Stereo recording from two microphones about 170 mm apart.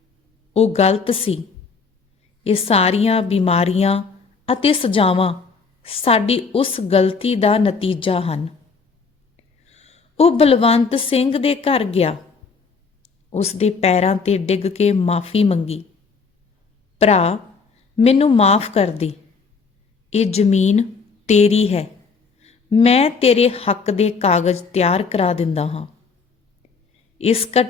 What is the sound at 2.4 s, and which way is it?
A woman's voice, 35° left (ahead or behind).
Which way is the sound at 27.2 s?
35° left (ahead or behind).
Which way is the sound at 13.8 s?
40° left (ahead or behind).